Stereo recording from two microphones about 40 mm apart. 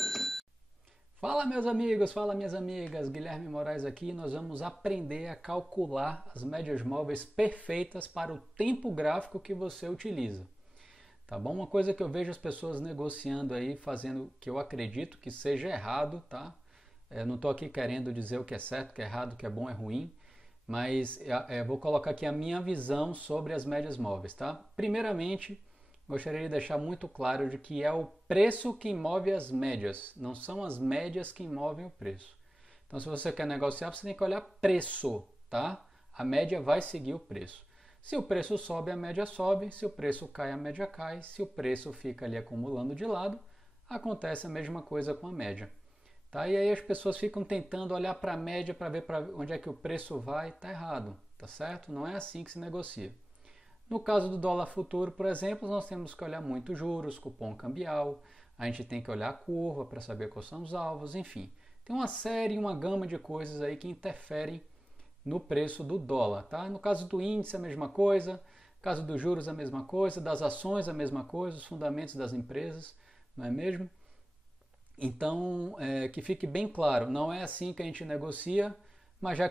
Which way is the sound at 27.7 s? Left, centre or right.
Right.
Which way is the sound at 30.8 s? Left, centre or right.
Centre.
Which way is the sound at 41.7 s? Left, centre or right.
Centre.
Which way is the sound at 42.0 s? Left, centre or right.
Centre.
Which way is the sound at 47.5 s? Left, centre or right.
Centre.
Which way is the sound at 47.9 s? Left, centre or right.
Centre.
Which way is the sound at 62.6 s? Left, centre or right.
Centre.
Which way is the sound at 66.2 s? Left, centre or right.
Centre.